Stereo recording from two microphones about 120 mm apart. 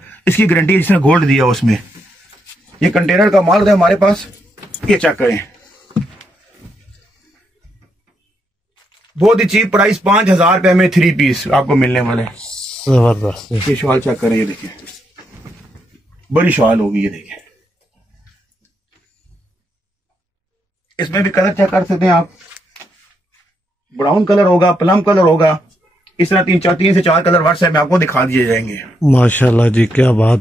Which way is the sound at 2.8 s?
Centre (ahead or behind).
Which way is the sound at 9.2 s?
5° right (ahead or behind).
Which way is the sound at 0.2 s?
20° left (ahead or behind).